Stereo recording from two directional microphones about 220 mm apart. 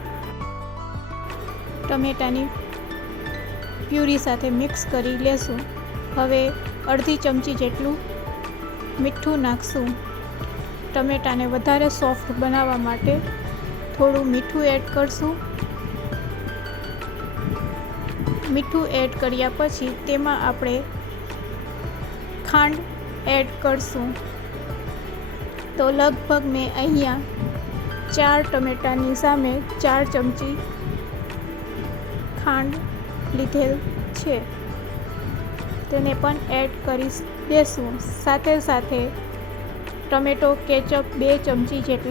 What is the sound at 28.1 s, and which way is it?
A woman's voice, 25° left (ahead or behind).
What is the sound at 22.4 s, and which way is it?
Music, 25° left (ahead or behind).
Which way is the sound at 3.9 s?
25° left (ahead or behind).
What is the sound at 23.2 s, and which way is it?
A woman's voice, 25° left (ahead or behind).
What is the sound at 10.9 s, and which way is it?
Speech, 25° left (ahead or behind).